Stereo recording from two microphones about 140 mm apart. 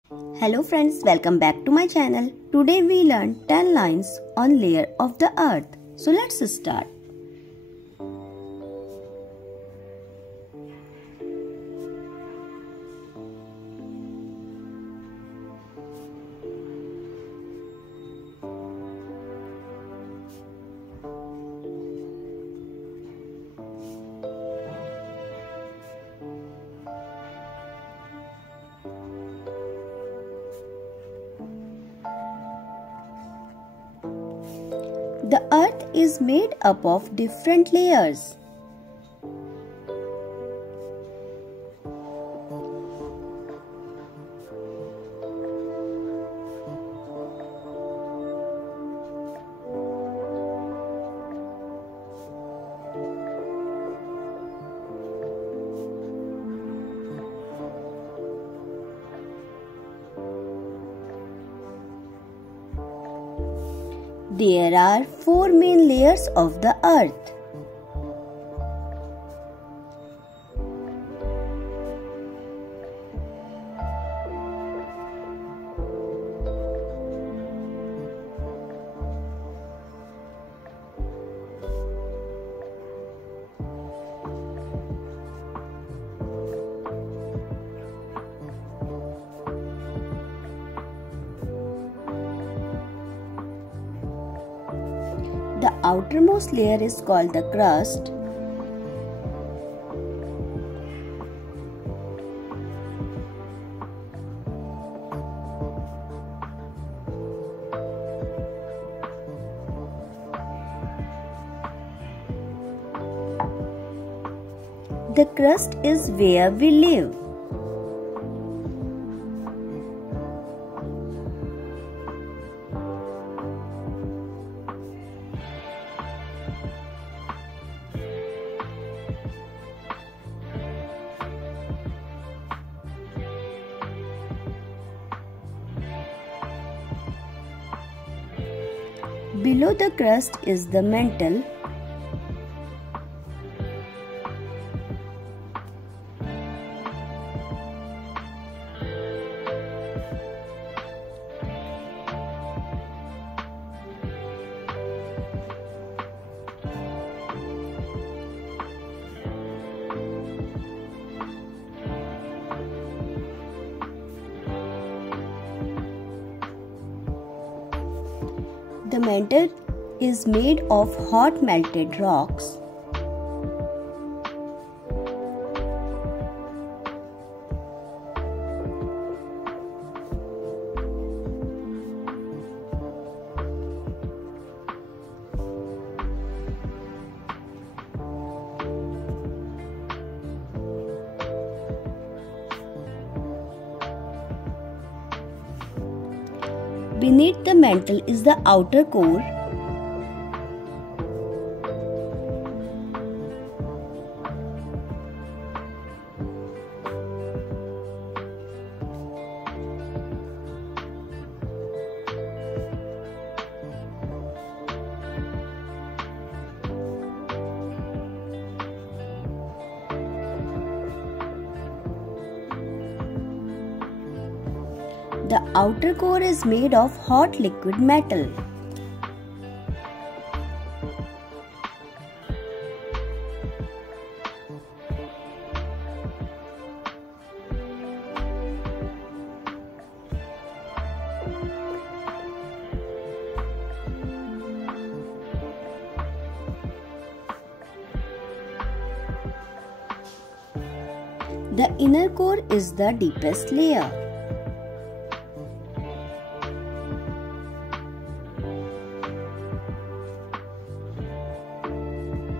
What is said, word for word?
Hello friends, welcome back to my channel. Today we learn ten lines on layer of the earth. So let's start. The earth is made up of different layers. There are four main layers of the earth. The outermost layer is called the crust. The crust is where we live. Below the crust is the mantle. The mantle is made of hot melted rocks. Beneath the mantle is the outer core. The outer core is made of hot liquid metal. The inner core is the deepest layer.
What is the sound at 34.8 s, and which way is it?
Speech, 30° left (ahead or behind).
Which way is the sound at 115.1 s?
20° left (ahead or behind).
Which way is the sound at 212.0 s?
Centre (ahead or behind).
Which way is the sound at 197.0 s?
35° left (ahead or behind).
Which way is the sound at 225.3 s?
25° left (ahead or behind).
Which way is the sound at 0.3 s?
20° left (ahead or behind).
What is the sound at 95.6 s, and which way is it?
A woman's voice, 25° left (ahead or behind).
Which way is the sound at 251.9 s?
25° left (ahead or behind).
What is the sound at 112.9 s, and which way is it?
Chopping, centre (ahead or behind).